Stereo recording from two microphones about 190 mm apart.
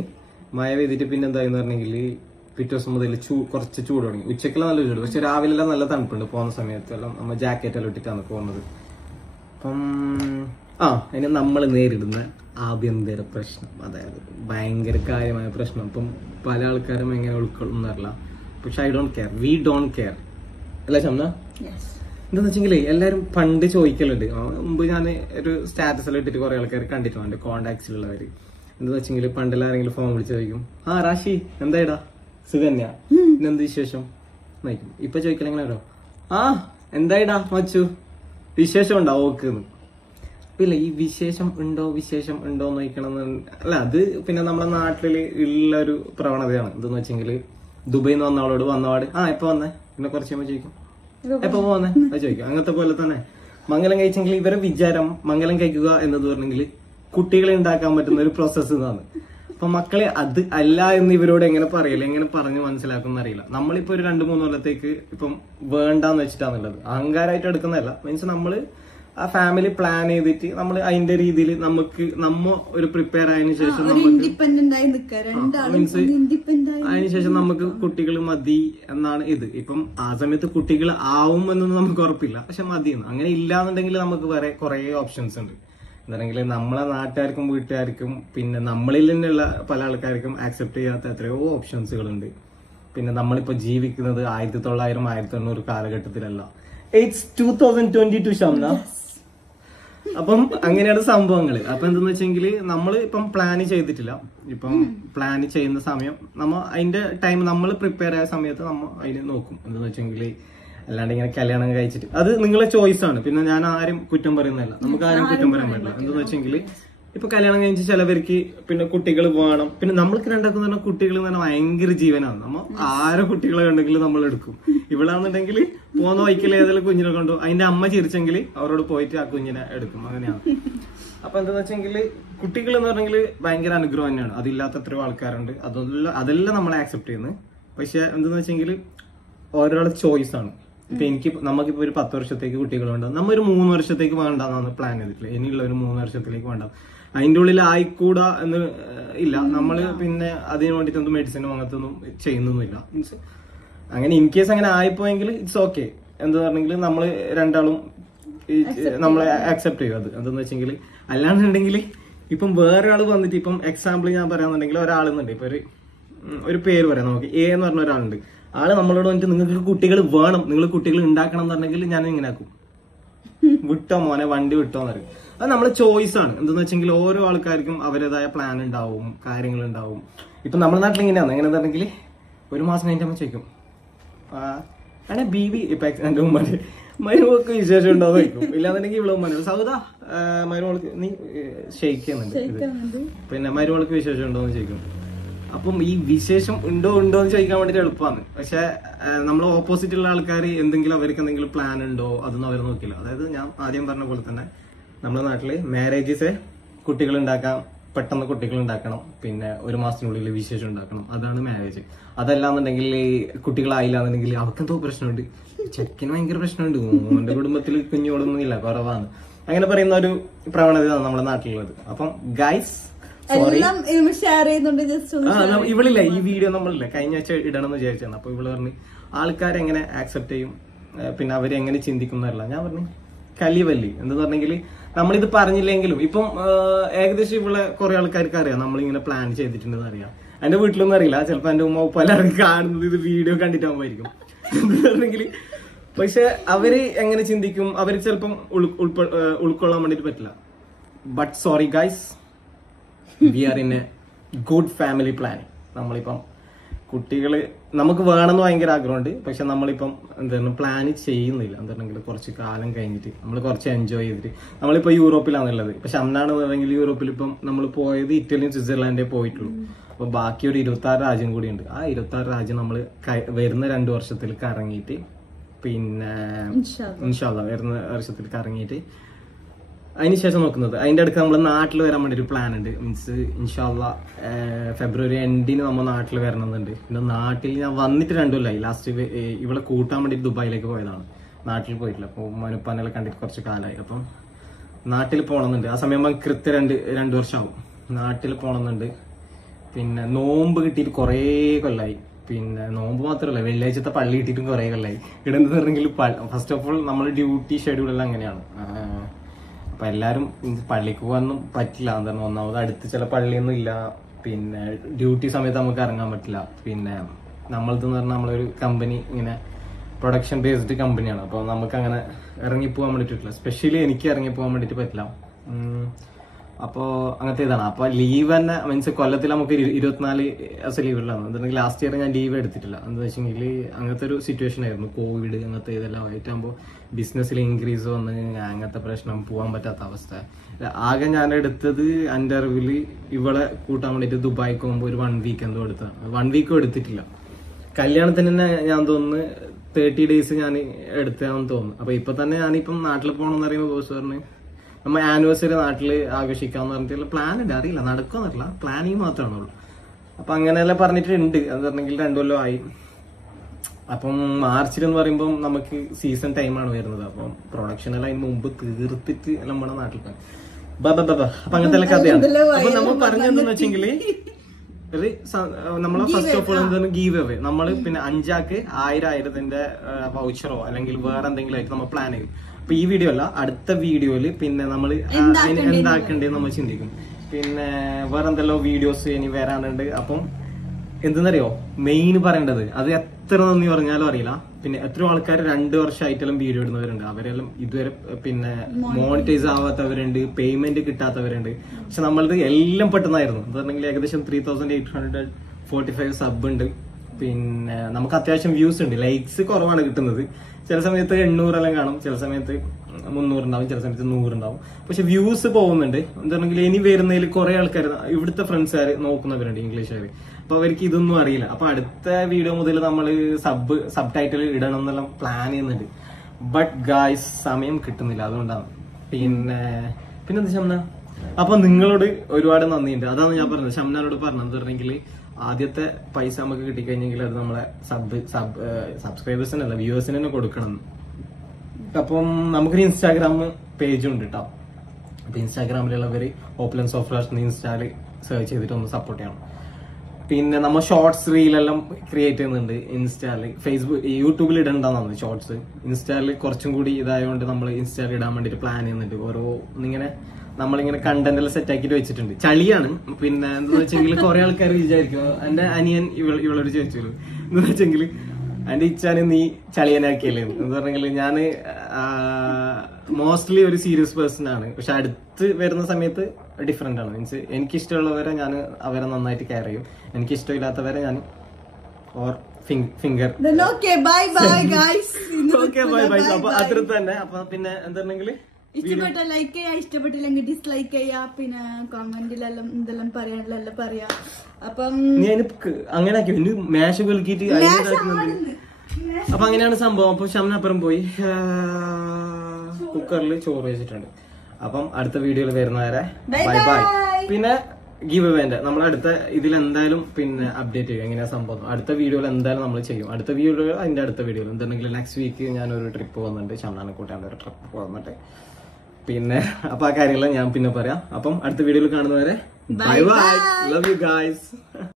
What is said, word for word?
മഴ പെയ്തിട്ട് പിന്നെ എന്തായെന്ന് പറഞ്ഞെങ്കിൽ പിറ്റേ ദിവസം മുതൽ ചൂ കുറച്ച് ചൂട് തുടങ്ങി. ഉച്ചക്കെല്ലാം നല്ല ചൂട്, പക്ഷെ രാവിലെ എല്ലാം നല്ല തണുപ്പുണ്ട്. പോകുന്ന സമയത്തെല്ലാം നമ്മൾ ജാക്കറ്റ് എല്ലാം ഇട്ടിട്ടാണ് പോകുന്നത്. അപ്പം ആ അതിന് നമ്മൾ നേരിടുന്ന ആഭ്യന്തര പ്രശ്നം, അതായത് ഭയങ്കര കാര്യമായ പ്രശ്നം. അപ്പം പല ആൾക്കാരും എങ്ങനെ ഉൾക്കൊള്ളുന്നറില്ല, പക്ഷെ I don't care, we don't care അല്ല ഷംന? എന്താന്ന് വെച്ചെങ്കിലേ എല്ലാരും പണ്ട് ചോദിക്കലുണ്ട്. മുമ്പ് ഞാൻ ഒരു സ്റ്റാറ്റസിൽ ഇട്ടിട്ട് കുറെ ആൾക്കാർ കണ്ടിട്ടുണ്ട്, എന്റെ കോണ്ടാക്ട്സിലുള്ളവര്. എന്താന്ന് വെച്ചെങ്കിൽ പണ്ടെല്ലാം ആരെങ്കിലും ഫോൺ വിളിച്ച് ചോദിക്കും, ആ റാഷി എന്തായിടാ സുഖന്യ, ഇന്നെന്ത് വിശേഷം നയിക്കും. ഇപ്പൊ ചോദിക്കലെങ്ങനെ ആ എന്തായിടാ മച്ചു വിശേഷം ഉണ്ടോ ഓക്കെന്ന്. ഇല്ല, ഈ വിശേഷം ഉണ്ടോ വിശേഷം ഉണ്ടോ എന്ന് ചോദിക്കണം അല്ല, അത് പിന്നെ നമ്മുടെ നാട്ടില് ഉള്ള ഒരു പ്രവണതയാണ്. എന്തെന്ന് വെച്ചെങ്കിൽ ദുബൈയിൽ നിന്ന് വന്നവളോട് വന്നപാട് ആ എപ്പോ വന്നേ, പിന്നെ കുറച്ച് കഴിയുമ്പോൾ ചോദിക്കും എപ്പോ പോന്നേ അത് ചോദിക്കും. അങ്ങനത്തെ പോലെ തന്നെ മംഗലം കഴിച്ചെങ്കിൽ ഇവരെ വിചാരം മംഗലം കഴിക്കുക എന്നത് പറഞ്ഞെങ്കിൽ കുട്ടികളെ ഉണ്ടാക്കാൻ പറ്റുന്ന ഒരു പ്രോസസ്സ് എന്നാണ്. അപ്പൊ മക്കളെ അത് അല്ല എന്ന് ഇവരോട് എങ്ങനെ പറയില്ല, എങ്ങനെ പറഞ്ഞ് മനസ്സിലാക്കുന്ന അറിയില്ല. നമ്മളിപ്പോ ഒരു രണ്ടു മൂന്ന് കൊല്ലത്തേക്ക് ഇപ്പം വേണ്ടാന്ന് വെച്ചിട്ടാണുള്ളത്, അഹങ്കാരമായിട്ട് എടുക്കുന്നതല്ല. മീൻസ് നമ്മള് ആ ഫാമിലി പ്ലാൻ ചെയ്തിട്ട് നമ്മൾ അതിന്റെ രീതിയിൽ നമുക്ക് നമ്മ ഒരു പ്രിപ്പയർ ആയതിനു ശേഷം നമുക്ക് മീൻസ് അതിനുശേഷം നമുക്ക് കുട്ടികൾ മതി എന്നാണ് ഇത്. ഇപ്പം ആ സമയത്ത് കുട്ടികൾ ആവും എന്നൊന്നും നമുക്ക് ഉറപ്പില്ല, പക്ഷെ മതിയെന്ന്. അങ്ങനെ ഇല്ലാന്നുണ്ടെങ്കിൽ നമുക്ക് വേറെ കുറെ ഓപ്ഷൻസ് ഉണ്ട്. എന്താണെങ്കിൽ നമ്മളെ നാട്ടുകാർക്കും വീട്ടുകാർക്കും പിന്നെ നമ്മളിൽ നിന്നുള്ള പല ആൾക്കാർക്കും ആക്സെപ്റ്റ് ചെയ്യാത്ത എത്രയോ ഓപ്ഷൻസുകളുണ്ട്. പിന്നെ നമ്മളിപ്പോ ജീവിക്കുന്നത് ആയിരത്തി തൊള്ളായിരം ആയിരത്തി തൊണ്ണൂറ് കാലഘട്ടത്തിലല്ല, it's two thousand twenty two Shamna. അപ്പം അങ്ങനെയാണ് സംഭവങ്ങള്. അപ്പൊ എന്തെന്ന് വെച്ചെങ്കിൽ നമ്മൾ ഇപ്പം പ്ലാൻ ചെയ്തിട്ടില്ല. ഇപ്പം പ്ലാൻ ചെയ്യുന്ന സമയം നമ്മ അതിന്റെ ടൈം നമ്മൾ പ്രിപ്പയർ ആയ സമയത്ത് നമ്മ അതിന് നോക്കും. എന്താന്ന് വെച്ചെങ്കിൽ അല്ലാണ്ട് ഇങ്ങനെ കല്യാണം കഴിച്ചിട്ട് അത് നിങ്ങളെ ചോയ്സ് ആണ്. പിന്നെ ഞാൻ ആരും കുറ്റം പറയുന്നതല്ല, നമുക്ക് ആരും കുറ്റം പറയാൻ പറ്റില്ല. എന്താന്ന് വെച്ചെങ്കിൽ ഇപ്പൊ കല്യാണം കഴിച്ച് ചിലവർക്ക് പിന്നെ കുട്ടികൾ വേണം. പിന്നെ നമ്മൾക്ക് രണ്ടാക്കുന്ന പറഞ്ഞാൽ കുട്ടികൾ എന്ന് പറഞ്ഞാൽ ഭയങ്കര ജീവനാണ്. നമ്മ ആരോ കുട്ടികളെ ഉണ്ടെങ്കിൽ നമ്മൾ എടുക്കും. ഇവിടാന്നുണ്ടെങ്കിൽ പോകുന്ന വൈക്കൽ ഏതെങ്കിലും കുഞ്ഞിനെ കൊണ്ടു അതിന്റെ അമ്മ ചിരിച്ചെങ്കിൽ അവരോട് പോയിട്ട് ആ കുഞ്ഞിനെ എടുക്കും. അങ്ങനെയാണ്. അപ്പൊ എന്താന്ന് വെച്ചെങ്കിൽ കുട്ടികൾ എന്ന് പറഞ്ഞെങ്കിൽ ഭയങ്കര അനുഗ്രഹം തന്നെയാണ്. അതില്ലാത്ത എത്രയോ ആൾക്കാരുണ്ട്. അതെല്ലാം അതെല്ലാം നമ്മളെ ആക്സെപ്റ്റ് ചെയ്യുന്നത്. പക്ഷെ എന്താന്ന് വെച്ചെങ്കിൽ ഓരോരുടെ ചോയ്സ് ആണ്. ഇപ്പൊ എനിക്ക് നമുക്കിപ്പോ ഒരു പത്ത് വർഷത്തേക്ക് കുട്ടികളുണ്ട്, നമ്മ ഒരു മൂന്ന് വർഷത്തേക്ക് വേണ്ടെന്നാണ് പ്ലാൻ ചെയ്തിട്ടില്ല. ഇനിയുള്ള ഒരു മൂന്ന് വർഷത്തിലേക്ക് വേണ്ട, അതിന്റെ ഉള്ളിൽ ആയിക്കൂടാ എന്ന് ഇല്ല. നമ്മള് പിന്നെ അതിന് വേണ്ടിട്ടൊന്നും മെഡിസിനും അങ്ങനത്തെ ഒന്നും ചെയ്യുന്നൊന്നുമില്ല. മീൻസ് അങ്ങനെ ഇൻ കേസ് അങ്ങനെ ആയിപ്പോയെങ്കിൽ ഇറ്റ്സ് ഓക്കെ. എന്താ പറഞ്ഞെങ്കിൽ നമ്മള് രണ്ടാളും നമ്മളെ ആക്സെപ്റ്റ് ചെയ്യും. അത് എന്താന്ന് വെച്ചെങ്കിൽ അല്ലാന്നുണ്ടെങ്കിൽ ഇപ്പം വേറെ ആള് വന്നിട്ട് ഇപ്പം എക്സാമ്പിൾ ഞാൻ പറയാന്നുണ്ടെങ്കിൽ ഒരാളെന്നുണ്ട്, ഇപ്പൊ ഒരു ഒരു പേര് പറയാം നമുക്ക്, എ എന്ന് പറഞ്ഞ ഒരാളുണ്ട്. ആള് നമ്മളോട് വന്നിട്ട് നിങ്ങൾക്ക് കുട്ടികൾ വേണം, നിങ്ങൾ കുട്ടികൾ ഉണ്ടാക്കണം എന്ന് പറഞ്ഞെങ്കിൽ ഞാൻ ഇങ്ങനെ ആക്കും, വിട്ടോ മോനെ വണ്ടി വിട്ടോന്ന് പറയും. അത് നമ്മളെ ചോയ്സ് ആണ്. എന്താന്ന് വെച്ചെങ്കിൽ ഓരോ ആൾക്കാർക്കും അവരുടേതായ പ്ലാൻ ഉണ്ടാവും, കാര്യങ്ങൾ ഉണ്ടാവും. ഇപ്പൊ നമ്മുടെ നാട്ടിൽ ഇങ്ങനെയാണ്. എങ്ങനെ പറഞ്ഞെങ്കിൽ ഒരു മാസം കഴിഞ്ഞിട്ട് അമ്മ ചോദിക്കും ആണെ ബീബി ഇപ്പൊ എന്റെ ഉമ്മ മരുമോക്ക് വിശേഷം ഉണ്ടാവും ചോദിക്കും. ഇല്ലാന്നുണ്ടെങ്കിൽ ഇവിടെ ഉമ്മ സൗദാ മരുമോൾക്ക് നീ ഷെയ്ക്ക് ചെയ്യുന്നുണ്ട്, പിന്നെ മരുമോൾക്ക് വിശേഷം ഉണ്ടോ എന്ന് ചോദിക്കും. അപ്പം ഈ വിശേഷം ഉണ്ടോ ഉണ്ടോ എന്ന് ചോദിക്കാൻ വേണ്ടിട്ട് എളുപ്പമാണ്. പക്ഷെ നമ്മൾ ഓപ്പോസിറ്റുള്ള ആൾക്കാർ എന്തെങ്കിലും അവർക്ക് എന്തെങ്കിലും പ്ലാൻ ഉണ്ടോ അതൊന്നും അവർ നോക്കില്ല. അതായത് ഞാൻ ആദ്യം പറഞ്ഞ പോലെ തന്നെ നമ്മുടെ നാട്ടില് മാരേജസ് കുട്ടികൾ ഉണ്ടാക്കാം, പെട്ടെന്ന് കുട്ടികൾ ഉണ്ടാക്കണം, പിന്നെ ഒരു മാസത്തിനുള്ളിൽ വിശേഷം ഉണ്ടാക്കണം, അതാണ് മാരേജ്. അതല്ലാന്നുണ്ടെങ്കിൽ കുട്ടികളായില്ല എന്നുണ്ടെങ്കിൽ അവർക്കെന്തോ പ്രശ്നമുണ്ട്, ചെക്കന് ഭയങ്കര പ്രശ്നമുണ്ട്, മോന്റെ കുടുംബത്തിൽ കുഞ്ഞോടൊന്നും ഇല്ല കുറവാണ്, അങ്ങനെ പറയുന്ന ഒരു പ്രവണതയാണ് നമ്മുടെ നാട്ടിലുള്ളത്. അപ്പം ഗൈസ് ഇവളില്ല ഈ വീഡിയോ നമ്മളില്ല കഴിഞ്ഞ ആഴ്ച ഇടണം എന്ന് വിചാരിച്ചാണ്. അപ്പൊ ഇവള് പറഞ്ഞ് ആൾക്കാരെങ്ങനെ ആക്സെപ്റ്റ് ചെയ്യും, പിന്നെ അവരെങ്ങനെ ചിന്തിക്കുന്നതല്ല. ഞാൻ പറഞ്ഞു കലിവല്ലി എന്ന് പറഞ്ഞെങ്കിൽ നമ്മളിത് പറഞ്ഞില്ലെങ്കിലും ഇപ്പം ഏകദേശം ഇവിടെ കുറെ ആൾക്കാർക്ക് അറിയാം നമ്മളിങ്ങനെ പ്ലാൻ ചെയ്തിട്ടുണ്ടെന്ന് അറിയാം. എന്റെ വീട്ടിലൊന്നും അറിയില്ല, ചിലപ്പോ എന്റെ ഉമ്മ പലരും കാണുന്നത് ഇത് വീഡിയോ കണ്ടിട്ടാകുമ്പോയിരിക്കും പറഞ്ഞെങ്കിൽ. പക്ഷെ അവര് എങ്ങനെ ചിന്തിക്കും, അവര് ചിലപ്പം ഉൾക്കൊള്ളാൻ വേണ്ടിട്ട് പറ്റില്ല. But sorry guys, V are in A good family planning. നമ്മളിപ്പം കുട്ടികള് നമുക്ക് വേണമെന്ന് ഭയങ്കര ആഗ്രഹമുണ്ട്, പക്ഷെ നമ്മളിപ്പം എന്താണ് പ്ലാൻ ചെയ്യുന്നില്ല. എന്താണെങ്കിൽ കുറച്ച് കാലം കഴിഞ്ഞിട്ട് നമ്മൾ കുറച്ച് എൻജോയ് ചെയ്തിട്ട് നമ്മളിപ്പോ യൂറോപ്പിലാണുള്ളത്. പക്ഷെ അന്നാണെന്നുണ്ടെങ്കിൽ യൂറോപ്പിൽ ഇപ്പം നമ്മൾ പോയത് ഇറ്റലിയും സ്വിറ്റ്സർലാൻഡേ പോയിട്ടുള്ളൂ. അപ്പൊ ബാക്കി ഒരു ഇരുപത്തി ആറ് രാജ്യം കൂടിയുണ്ട്. ആ ഇരുപത്തി ആറ് രാജ്യം നമ്മൾ വരുന്ന രണ്ടു വർഷത്തിൽ കറങ്ങിയിട്ട് പിന്നെ ഇൻഷാ അല്ലാഹ് വരുന്ന വർഷത്തിൽ കറങ്ങിയിട്ട് അതിനുശേഷം നോക്കുന്നത് അതിൻ്റെ അടുത്ത് നമ്മൾ നാട്ടിൽ വരാൻ വേണ്ടി ഒരു പ്ലാൻ ഉണ്ട്. മീൻസ് ഇൻഷാല്ലാ ഫെബ്രുവരി എൻഡിന് നമ്മൾ നാട്ടിൽ വരണമെന്നുണ്ട്. പിന്നെ നാട്ടിൽ ഞാൻ വന്നിട്ട് രണ്ടു കൊല്ലമായി. ലാസ്റ്റ് ഇവിടെ കൂട്ടാൻ വേണ്ടിയിട്ട് ദുബായിലേക്ക് പോയതാണ്. നാട്ടിൽ പോയിട്ടില്ല. അപ്പോൾ മനുപ്പാനെല്ലാം കണ്ടിട്ട് കുറച്ച് കാലമായി. അപ്പം നാട്ടിൽ പോകണമെന്നുണ്ട്. ആ സമയം കൃത്യം രണ്ട് രണ്ട് വർഷമാവും. നാട്ടിൽ പോകണമെന്നുണ്ട്. പിന്നെ നോമ്പ് കിട്ടിയിട്ട് കുറേ കൊല്ലമായി. പിന്നെ നോമ്പ് മാത്രമല്ല, വെള്ളിയാഴ്ചത്തെ പള്ളി കിട്ടിയിട്ടും കുറേ കൊല്ലമായി. ഇവിടെ എന്താ പറഞ്ഞെങ്കിൽ ഫസ്റ്റ് ഓഫ് ഓൾ നമ്മൾ ഡ്യൂട്ടി ഷെഡ്യൂളെല്ലാം അങ്ങനെയാണ്. അപ്പം എല്ലാവരും പള്ളിക്ക് പോകാനൊന്നും പറ്റില്ല. എന്താണ് ഒന്നാമത് അടുത്ത് ചില പള്ളിയൊന്നും ഇല്ല. പിന്നെ ഡ്യൂട്ടി സമയത്ത് നമുക്ക് ഇറങ്ങാൻ പറ്റില്ല. പിന്നെ നമ്മളതെന്ന് പറഞ്ഞാൽ നമ്മളൊരു കമ്പനി ഇങ്ങനെ പ്രൊഡക്ഷൻ ബേസ്ഡ് കമ്പനിയാണ്. അപ്പോൾ നമുക്ക് അങ്ങനെ ഇറങ്ങിപ്പോകാൻ വേണ്ടിയിട്ടില്ല. സ്പെഷ്യലി എനിക്ക് ഇറങ്ങിപ്പോകാൻ വേണ്ടിയിട്ട് പറ്റില്ല. അപ്പോൾ അങ്ങനത്തെ ഇതാണ്. അപ്പോൾ ലീവ് തന്നെ മീൻസ് കൊല്ലത്തിൽ നമുക്ക് ഇരുപത്തിനാല് ദിവസം ലീവുള്ളതാണ്. എന്താണെങ്കിൽ ലാസ്റ്റ് ഇയർ ഞാൻ ലീവ് എടുത്തിട്ടില്ല. എന്താ വെച്ചെങ്കിൽ അങ്ങനത്തെ ഒരു സിറ്റുവേഷൻ ആയിരുന്നു. കോവിഡ് അങ്ങനത്തെ ഇതെല്ലാം ആയിട്ടാകുമ്പോൾ ബിസിനസ്സിൽ ഇൻക്രീസ് വന്ന് അങ്ങനത്തെ പ്രശ്നം, പോകാൻ പറ്റാത്ത അവസ്ഥ. ആകെ ഞാൻ എടുത്തത് എൻ്റെ അറിവിൽ ഇവിടെ കൂട്ടാൻ വേണ്ടിയിട്ട് ദുബായിക്ക് പോകുമ്പോൾ ഒരു വൺ വീക്ക് എന്തോ എടുത്തതാണ്. വൺ വീക്കും എടുത്തിട്ടില്ല. കല്യാണത്തിന് തന്നെ ഞാൻ തോന്നുന്നു തേർട്ടി ഡേയ്സ് ഞാൻ എടുത്താന്ന് തോന്നുന്നു. അപ്പോൾ ഇപ്പം തന്നെ ഞാനിപ്പം നാട്ടിൽ പോകണമെന്ന് അറിയുമ്പോൾ ബോസ് പറഞ്ഞ് നമ്മൾ ആനിവേഴ്സറി നാട്ടിൽ ആഘോഷിക്കാമെന്ന് പറഞ്ഞിട്ടുള്ള പ്ലാൻ ഉണ്ട്. അറിയില്ല നടക്കുമെന്നറിയില്ല, പ്ലാനിങ് മാത്രമാണുള്ളൂ. അപ്പം അങ്ങനെയെല്ലാം പറഞ്ഞിട്ടുണ്ട്. എന്ന് പറഞ്ഞെങ്കിൽ രണ്ടു കൊല്ലം ആയി. അപ്പം മാർച്ചിലെന്ന് പറയുമ്പം നമുക്ക് സീസൺ ടൈമാണ് വരുന്നത്. അപ്പം പ്രൊഡക്ഷനെല്ലാം അതിന് മുമ്പ് തീർത്തിട്ട് നമ്മുടെ നാട്ടിൽ പോകാം. ബബ ബബ അപ്പൊ അങ്ങനത്തെ എല്ലാം കഥയാണ്. അപ്പൊ നമ്മൾ പറഞ്ഞതെന്ന് വെച്ചെങ്കിൽ ഒരു നമ്മള് ഫസ്റ്റ് ഓഫ് ഓൾ എന്താണ് ഗീവ് അവേ. നമ്മള് പിന്നെ അഞ്ചാക്ക് ആയിരം ആയിരത്തിന്റെ വൗച്ചറോ അല്ലെങ്കിൽ വേറെ എന്തെങ്കിലും ആയിട്ട് നമ്മൾ പ്ലാൻ ചെയ്യും. അപ്പൊ ഈ വീഡിയോ അല്ല, അടുത്ത വീഡിയോയില് പിന്നെ നമ്മൾ എന്താക്കേണ്ടതെന്ന് നമ്മൾ ചിന്തിക്കും. പിന്നെ വേറെ എന്തെല്ലോ വീഡിയോസ് ഇനി വരാനുണ്ട്. അപ്പം എന്തെന്നറിയോ മെയിൻ പറയേണ്ടത്, അത് എത്ര നന്ദി പറഞ്ഞാലും അറിയില്ല. പിന്നെ എത്രയോ ആൾക്കാർ രണ്ടു വർഷമായിട്ടെല്ലാം വീഡിയോ ഇടുന്നവരുണ്ട്. അവരെല്ലാം ഇതുവരെ പിന്നെ മോണിറ്റൈസ് ആവാത്തവരുണ്ട്, പേയ്മെന്റ് കിട്ടാത്തവരുണ്ട്. പക്ഷെ നമ്മളത് എല്ലാം പെട്ടെന്നായിരുന്നു. എന്ന് പറഞ്ഞെങ്കിൽ ഏകദേശം three thousand eight hundred forty five sub ഉണ്ട്. പിന്നെ നമുക്ക് അത്യാവശ്യം വ്യൂസ് ഉണ്ട്. ലൈക്സ് കുറവാണ് കിട്ടുന്നത്. ചില സമയത്ത് എണ്ണൂറെല്ലാം കാണും, ചില സമയത്ത് മുന്നൂറുണ്ടാവും, ചില സമയത്ത് നൂറുണ്ടാവും. പക്ഷെ വ്യൂസ് പോകുന്നുണ്ട്. എന്താണെങ്കിൽ ഇനി വരുന്നതിൽ കുറെ ആൾക്കാർ ഇവിടുത്തെ ഫ്രണ്ട്സുകാർ നോക്കുന്നവരുണ്ട്, ഇംഗ്ലീഷുകാർ. അപ്പൊ അവർക്ക് ഇതൊന്നും അറിയില്ല. അപ്പൊ അടുത്ത വീഡിയോ മുതൽ നമ്മൾ സബ് സബ് ടൈറ്റിൽ ഇടണം എന്നെല്ലാം പ്ലാൻ ചെയ്യുന്നുണ്ട്. ബട്ട് ഗായ്സ് സമയം കിട്ടുന്നില്ല, അതുകൊണ്ടാണ്. പിന്നെ പിന്നെന്താ ഷംന, അപ്പൊ നിങ്ങളോട് ഒരുപാട് നന്ദിയുണ്ട്. അതാണ് ഞാൻ പറഞ്ഞത്. ഷംനാനോട് പറഞ്ഞത് പറഞ്ഞെങ്കിൽ ആദ്യത്തെ പൈസ നമുക്ക് കിട്ടിക്കഴിഞ്ഞെങ്കിൽ അത് നമ്മളെ സബ് സബ് സബ്സ്ക്രൈബേഴ്സിനല്ല വ്യൂവേഴ്സിന് തന്നെ കൊടുക്കണം. അപ്പം നമുക്കൊരു ഇൻസ്റ്റാഗ്രാം പേജും ഉണ്ട് കേട്ടോ. അപ്പൊ ഇൻസ്റ്റാഗ്രാമിലുള്ളവര് ഓപ്പലൻ സോഫ്റ്റ്വെയർസ് ഇൻസ്റ്റാല് സെർച്ച് ചെയ്തിട്ട് ഒന്ന് സപ്പോർട്ട് ചെയ്യണം. പിന്നെ നമ്മൾ ഷോർട്സ് റീലെല്ലാം ക്രിയേറ്റ് ചെയ്യുന്നുണ്ട് ഇൻസ്റ്റാല്. ഫേസ്ബുക്ക് യൂട്യൂബിൽ ഇടണ്ടെന്നാണ് ഷോർട്സ്. ഇൻസ്റ്റാലിൽ കുറച്ചും കൂടി ഇതായതുകൊണ്ട് നമ്മൾ ഇൻസ്റ്റാലിൽ ഇടാൻ വേണ്ടിയിട്ട് പ്ലാൻ ചെയ്യുന്നുണ്ട്. ഓരോ ഇങ്ങനെ നമ്മളിങ്ങനെ കണ്ടന്റ് എല്ലാം സെറ്റ് ആക്കിയിട്ട് വെച്ചിട്ടുണ്ട്. ചളിയാണ്. പിന്നെ എന്താ വെച്ചെങ്കിൽ കുറെ ആൾക്കാർ വിചാരിക്കും, എന്റെ അനിയൻ ഇവൾ ഇവളോട് ചോദിച്ചു എന്താ വെച്ചെങ്കിൽ എന്റെ ഇച്ചാന് നീ ചളിയനാക്കിയല്ലേ എന്ന് പറഞ്ഞെങ്കിൽ ഞാൻ മോസ്റ്റ്ലി ഒരു സീരിയസ് പേഴ്സൺ ആണ്. പക്ഷെ അടുത്ത് വരുന്ന സമയത്ത് ഡിഫറെന്റ് ആണ്. മീൻസ് എനിക്കിഷ്ടമുള്ളവരെ ഞാൻ അവരെ നന്നായിട്ട് കെയർ ചെയ്യും. എനിക്കിഷ്ടമില്ലാത്തവരെ ഞാൻ ഓർ ഫിംഗർ അപ്പൊ അത്ര തന്നെ. അപ്പൊ പിന്നെ എന്താണെങ്കിൽ ഇഷ്ടപ്പെട്ട ലൈക്ക് ചെയ്യാ, ഇഷ്ടപ്പെട്ടില്ലെങ്കിൽ ഡിസ്ലൈക്ക് ചെയ്യാ. പിന്നെ കമന്റിലെല്ലാം എന്തെല്ലാം പറയാനുള്ള പറയാ. അപ്പം അങ്ങനെ മേശ കുലുക്കിട്ട് അപ്പൊ അങ്ങനെയാണ് സംഭവം. അപ്പൊ ഷംനപ്പുറം പോയി കുക്കറിൽ ചോറ് വെച്ചിട്ടുണ്ട്. അപ്പം അടുത്ത വീഡിയോയിൽ വരുന്നവരെ ബൈ ബൈ. പിന്നെ ഗീവ് അവേന്റെ നമ്മൾ അടുത്ത ഇതിൽ എന്തായാലും പിന്നെ അപ്ഡേറ്റ് ചെയ്യും എങ്ങനെയാ സംഭവം. അടുത്ത വീഡിയോയിൽ എന്തായാലും നമ്മൾ ചെയ്യും. അടുത്ത വീഡിയോ അതിന്റെ അടുത്ത വീഡിയോയിൽ എന്തുണ്ടെങ്കിലും നെക്സ്റ്റ് വീക്ക് ഞാനൊരു ട്രിപ്പ് പോകുന്നുണ്ട്. ഷംനാനെ കൂട്ടാണ്ട് ഒരു ട്രിപ്പ് പോകുന്നുണ്ട്. പിന്നെ അപ്പൊ ആ കാര്യങ്ങളെല്ലാം ഞാൻ പിന്നെ പറയാം. അപ്പം അടുത്ത വീഡിയോയിൽ കാണുന്നവരെ bye bye. Love you guys.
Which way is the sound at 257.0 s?
Centre (ahead or behind).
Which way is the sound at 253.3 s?
5° left (ahead or behind).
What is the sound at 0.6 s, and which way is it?
A man's voice, centre (ahead or behind).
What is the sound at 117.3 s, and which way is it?
Speech, 5° left (ahead or behind).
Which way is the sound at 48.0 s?
5° left (ahead or behind).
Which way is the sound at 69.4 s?
5° left (ahead or behind).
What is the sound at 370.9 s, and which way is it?
A man's voice, 5° left (ahead or behind).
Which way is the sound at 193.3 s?
5° left (ahead or behind).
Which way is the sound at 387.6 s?
Centre (ahead or behind).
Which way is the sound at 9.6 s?
5° right (ahead or behind).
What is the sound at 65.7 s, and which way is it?
A man's voice, 5° left (ahead or behind).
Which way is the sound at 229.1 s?
5° left (ahead or behind).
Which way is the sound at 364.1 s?
Centre (ahead or behind).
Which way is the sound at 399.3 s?
Centre (ahead or behind).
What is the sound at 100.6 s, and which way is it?
Speech, 5° left (ahead or behind).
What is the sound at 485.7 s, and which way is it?
A man's voice, 5° left (ahead or behind).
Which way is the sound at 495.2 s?
Centre (ahead or behind).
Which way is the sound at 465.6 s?
5° left (ahead or behind).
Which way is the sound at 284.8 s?
Centre (ahead or behind).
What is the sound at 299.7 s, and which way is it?
Speech, centre (ahead or behind).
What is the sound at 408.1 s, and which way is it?
A man's voice, centre (ahead or behind).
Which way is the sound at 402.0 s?
5° left (ahead or behind).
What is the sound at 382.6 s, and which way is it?
A man's voice, centre (ahead or behind).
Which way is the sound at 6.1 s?
5° right (ahead or behind).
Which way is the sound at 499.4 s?
Centre (ahead or behind).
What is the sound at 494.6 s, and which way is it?
A woman's voice, 25° right (ahead or behind).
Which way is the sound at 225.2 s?
10° left (ahead or behind).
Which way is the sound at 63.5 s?
5° left (ahead or behind).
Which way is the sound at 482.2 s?
Centre (ahead or behind).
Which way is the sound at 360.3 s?
5° left (ahead or behind).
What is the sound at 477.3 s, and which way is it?
A man's voice, 5° left (ahead or behind).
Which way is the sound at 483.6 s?
25° right (ahead or behind).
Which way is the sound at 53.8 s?
5° left (ahead or behind).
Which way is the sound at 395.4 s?
5° left (ahead or behind).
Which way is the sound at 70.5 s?
5° right (ahead or behind).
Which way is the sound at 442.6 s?
5° left (ahead or behind).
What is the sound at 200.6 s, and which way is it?
A man's voice, 90° left.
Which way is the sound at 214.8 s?
5° left (ahead or behind).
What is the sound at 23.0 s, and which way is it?
A man's voice, 5° right (ahead or behind).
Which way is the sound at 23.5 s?
5° left (ahead or behind).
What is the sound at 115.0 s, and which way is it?
A man's voice, 90° left.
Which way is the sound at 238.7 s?
5° left (ahead or behind).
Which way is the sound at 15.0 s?
Centre (ahead or behind).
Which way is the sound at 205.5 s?
5° left (ahead or behind).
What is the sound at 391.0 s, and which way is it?
A man's voice, 5° left (ahead or behind).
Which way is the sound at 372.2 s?
20° right (ahead or behind).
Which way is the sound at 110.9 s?
Centre (ahead or behind).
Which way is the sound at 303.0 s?
Centre (ahead or behind).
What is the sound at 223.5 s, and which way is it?
A woman's voice, 20° right (ahead or behind).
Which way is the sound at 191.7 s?
5° left (ahead or behind).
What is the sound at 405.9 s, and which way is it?
A man's voice, 5° left (ahead or behind).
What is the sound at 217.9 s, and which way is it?
Speech, centre (ahead or behind).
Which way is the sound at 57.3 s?
5° left (ahead or behind).